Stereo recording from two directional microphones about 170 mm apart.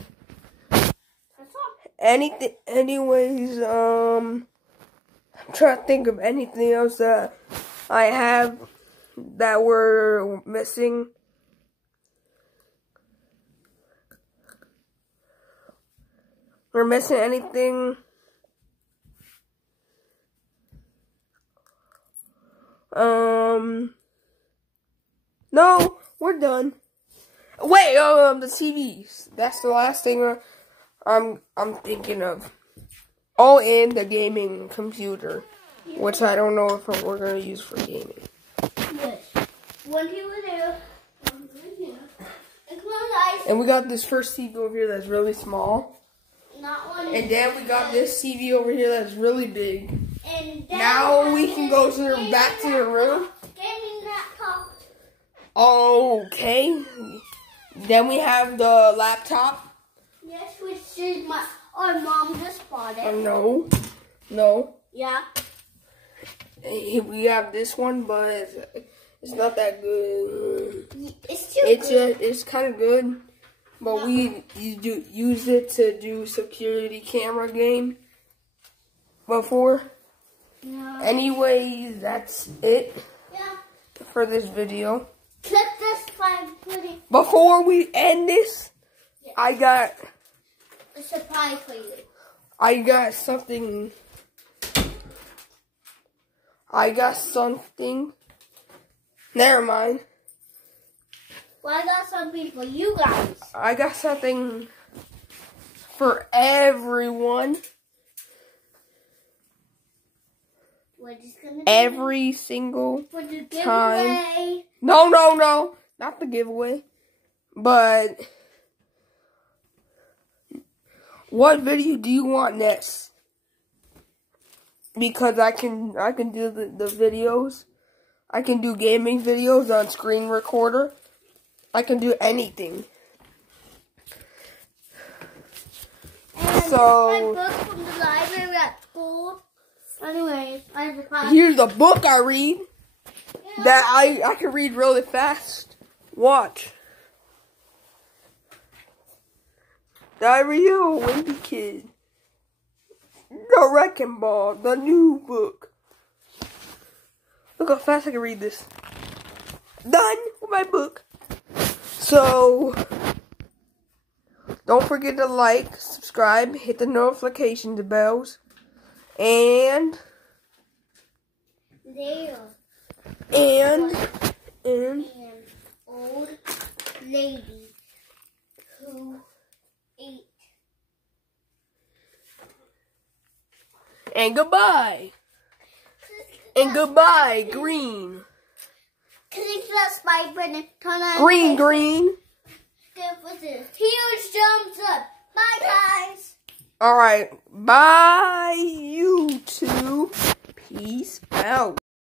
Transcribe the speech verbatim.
Anything, anyways, um, I'm trying to think of anything else that I have that we're missing. We're missing anything? Um, no, we're done. Wait, um, the T Vs. That's the last thing I'm I'm thinking of. Oh, and the gaming computer, yeah. Which I don't know if we're gonna use for gaming. Yes. One over there. One right here. And come on, guys. And we got this first T V over here that's really small. Not one. And then we got this T V over here that's really big. And now we can go to the back to the room. Gaming laptop. Okay. Then we have the laptop. Yes, which is my our mom just bought it. Uh, no, no. Yeah. We have this one, but it's, it's not that good. It's too it's good. A, it's kind of good. But no. we you do, use it to do security camera game before. No. Anyways, that's it yeah. for this video. Click this five pretty. Before we end this, yeah. I got a surprise for you. I got something. I got something. Never mind. Well, I got something for you guys. I got something for everyone. We're just gonna Every single for the time. No, no, no. Not the giveaway. But what video do you want next? Because I can I can do the, the videos. I can do gaming videos on screen recorder. I can do anything. And so, my book from the library at school. Anyway, I have a here's the book I read. Yeah. That I, I can read really fast. Watch. Diary of a Wimpy Kid. The Wrecking Ball. The new book. Look how fast I can read this. Done with my book. So, don't forget to like, subscribe, hit the notification bells, and, there. and, and, an old lady who ate. And goodbye. And goodbye, green. Click that spike button. Turn on green, green. Give us a huge thumbs up. Bye, guys. All right. Bye, YouTube. Peace out.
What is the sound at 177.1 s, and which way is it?
A child's voice, 90° left.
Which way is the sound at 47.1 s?
50° left (ahead or behind).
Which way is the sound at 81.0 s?
15° left (ahead or behind).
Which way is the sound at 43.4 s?
25° left (ahead or behind).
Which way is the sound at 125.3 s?
5° right (ahead or behind).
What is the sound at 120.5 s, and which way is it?
Speech, 25° left (ahead or behind).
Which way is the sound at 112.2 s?
10° left (ahead or behind).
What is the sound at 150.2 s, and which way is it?
Speech, 15° left (ahead or behind).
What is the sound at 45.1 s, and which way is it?
Speech, 30° left (ahead or behind).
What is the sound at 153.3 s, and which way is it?
Speech, 15° left (ahead or behind).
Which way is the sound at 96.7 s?
20° left (ahead or behind).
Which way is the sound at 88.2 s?
15° left (ahead or behind).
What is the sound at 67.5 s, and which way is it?
Speech, 30° left (ahead or behind).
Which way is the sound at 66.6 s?
30° left (ahead or behind).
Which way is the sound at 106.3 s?
20° left (ahead or behind).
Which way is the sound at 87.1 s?
30° left (ahead or behind).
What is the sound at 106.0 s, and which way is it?
Speech, 10° left (ahead or behind).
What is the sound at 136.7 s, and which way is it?
A woman's voice, 30° left (ahead or behind).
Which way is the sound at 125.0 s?
20° left (ahead or behind).